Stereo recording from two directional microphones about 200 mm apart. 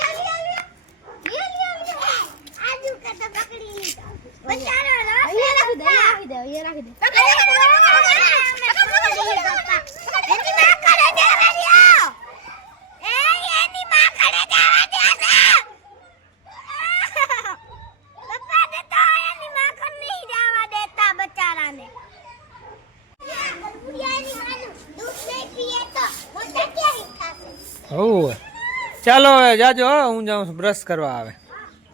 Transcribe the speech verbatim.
ચાલો હવે જાજો, હું જાઉં છું બ્રશ કરવા આવે.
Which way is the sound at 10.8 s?
35° left (ahead or behind).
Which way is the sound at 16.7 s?
30° left (ahead or behind).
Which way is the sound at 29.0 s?
5° left (ahead or behind).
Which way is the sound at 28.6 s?
30° left (ahead or behind).